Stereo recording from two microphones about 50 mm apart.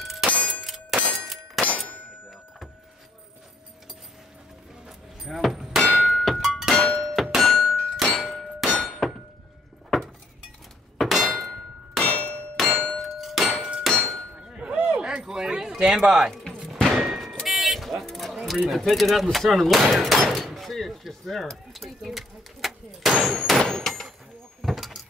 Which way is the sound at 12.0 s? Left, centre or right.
Left.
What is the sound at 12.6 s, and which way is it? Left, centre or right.
Clang, centre.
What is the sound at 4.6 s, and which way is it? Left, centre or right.
Vehicle, centre.